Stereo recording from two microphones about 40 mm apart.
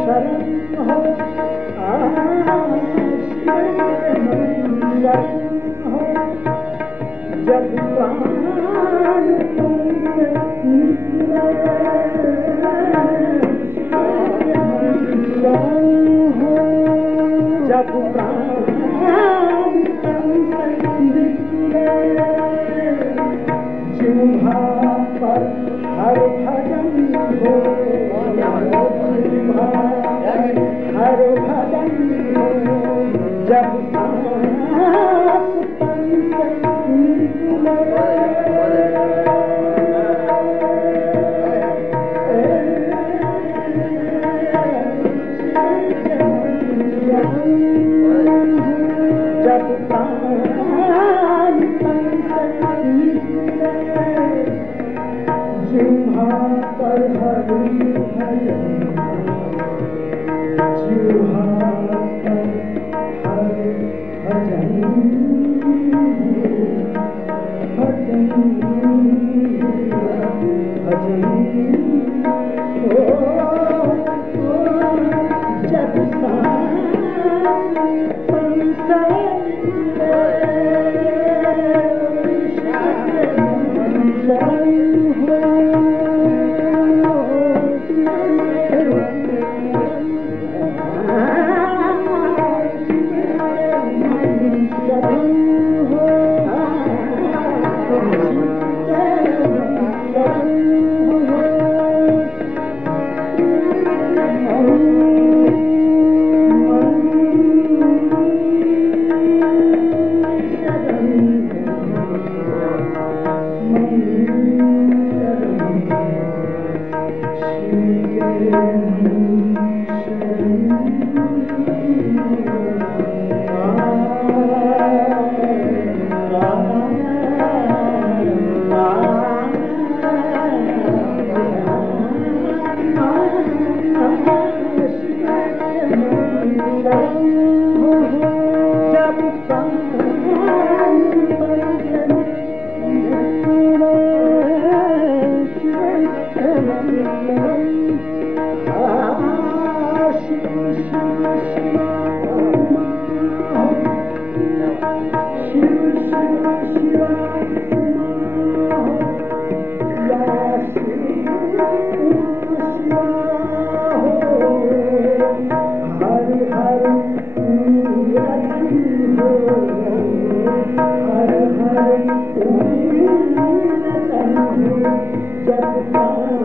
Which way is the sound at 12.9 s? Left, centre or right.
Right.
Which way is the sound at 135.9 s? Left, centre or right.
Right.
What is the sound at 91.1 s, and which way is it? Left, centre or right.
Carnatic music, right.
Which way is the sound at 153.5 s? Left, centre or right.
Right.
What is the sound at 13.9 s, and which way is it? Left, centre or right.
Tabla, right.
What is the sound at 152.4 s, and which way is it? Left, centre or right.
Music, right.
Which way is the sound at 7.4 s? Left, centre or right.
Right.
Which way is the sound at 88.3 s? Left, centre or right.
Right.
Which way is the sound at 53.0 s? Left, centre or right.
Right.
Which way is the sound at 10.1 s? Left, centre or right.
Right.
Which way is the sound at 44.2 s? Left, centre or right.
Right.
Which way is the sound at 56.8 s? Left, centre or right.
Right.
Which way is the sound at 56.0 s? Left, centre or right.
Right.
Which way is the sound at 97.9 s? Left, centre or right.
Right.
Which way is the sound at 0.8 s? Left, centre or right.
Right.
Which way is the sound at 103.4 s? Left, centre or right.
Right.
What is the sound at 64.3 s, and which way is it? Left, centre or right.
Tabla, right.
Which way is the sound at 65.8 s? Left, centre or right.
Right.